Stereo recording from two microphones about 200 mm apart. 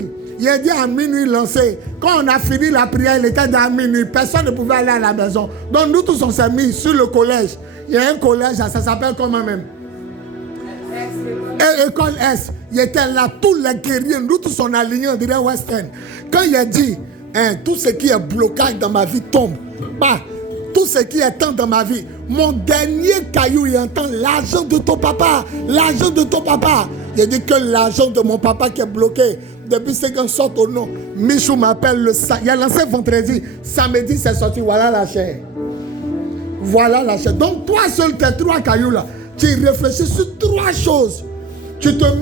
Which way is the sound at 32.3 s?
60° right (ahead or behind).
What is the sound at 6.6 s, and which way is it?
Speech, 55° right (ahead or behind).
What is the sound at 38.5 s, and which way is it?
Speech, 50° right (ahead or behind).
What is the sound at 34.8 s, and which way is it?
Speech, 55° right (ahead or behind).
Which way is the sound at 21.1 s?
40° right (ahead or behind).